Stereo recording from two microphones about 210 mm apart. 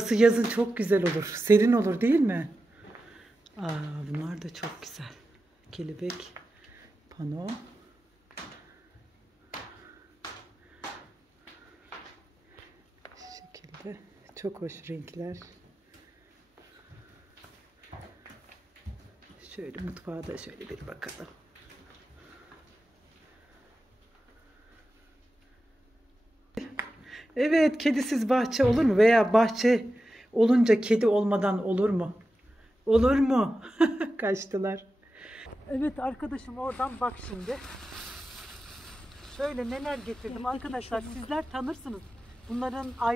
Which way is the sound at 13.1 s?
15° right (ahead or behind).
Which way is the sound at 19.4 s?
5° right (ahead or behind).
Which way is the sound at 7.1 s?
20° right (ahead or behind).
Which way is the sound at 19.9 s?
5° right (ahead or behind).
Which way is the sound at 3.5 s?
Centre (ahead or behind).